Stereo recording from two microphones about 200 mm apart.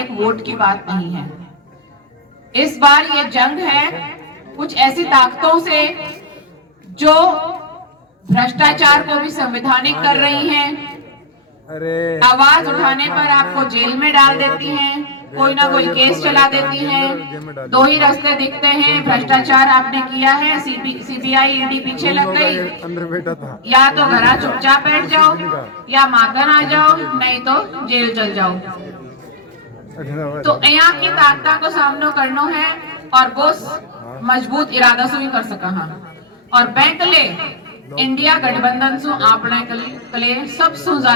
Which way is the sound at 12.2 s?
25° right (ahead or behind).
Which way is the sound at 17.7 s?
25° right (ahead or behind).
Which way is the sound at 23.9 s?
30° right (ahead or behind).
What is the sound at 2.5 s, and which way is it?
A woman's voice, 25° right (ahead or behind).